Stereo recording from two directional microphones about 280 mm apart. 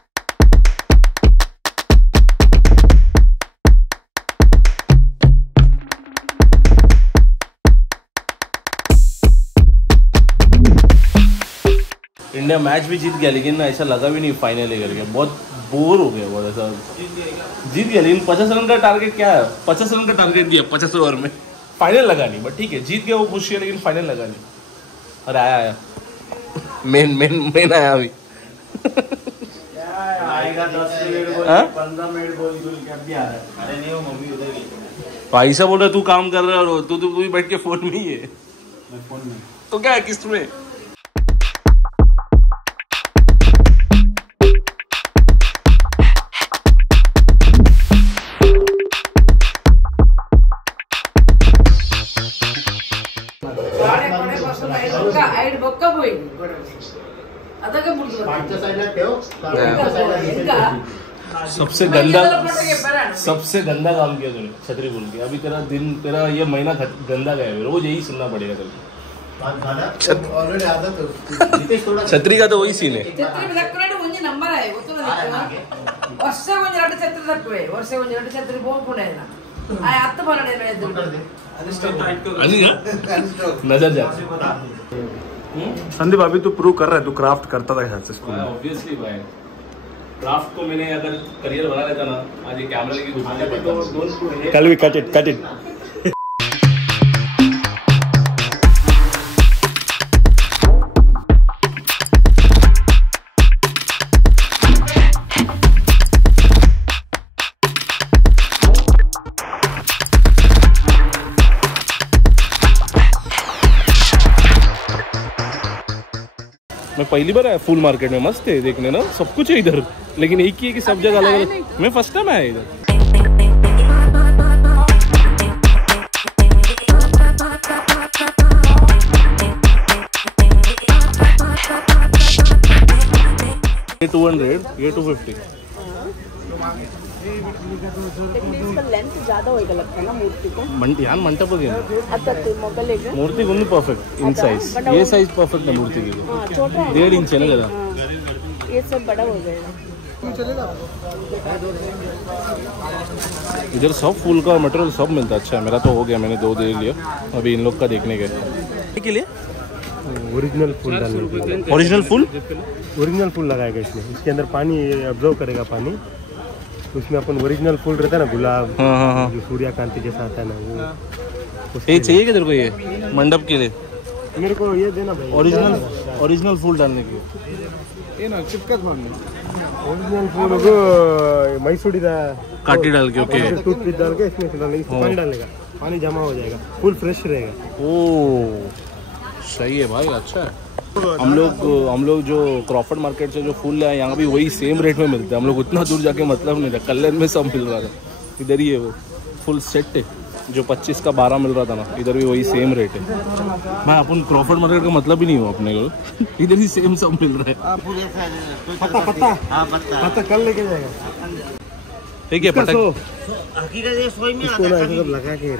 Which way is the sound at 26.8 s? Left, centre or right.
Centre.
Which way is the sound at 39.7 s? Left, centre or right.
Centre.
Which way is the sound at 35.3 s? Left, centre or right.
Centre.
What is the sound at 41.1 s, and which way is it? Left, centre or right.
Music, centre.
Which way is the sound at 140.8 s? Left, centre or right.
Left.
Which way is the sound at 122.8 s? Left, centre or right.
Centre.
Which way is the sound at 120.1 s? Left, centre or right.
Centre.